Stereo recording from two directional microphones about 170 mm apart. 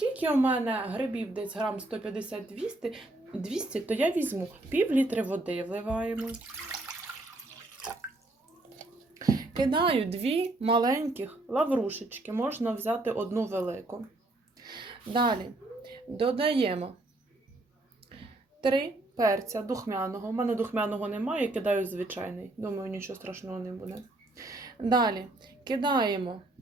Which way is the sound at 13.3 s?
15° right (ahead or behind).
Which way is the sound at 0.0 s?
10° right (ahead or behind).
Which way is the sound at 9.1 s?
20° right (ahead or behind).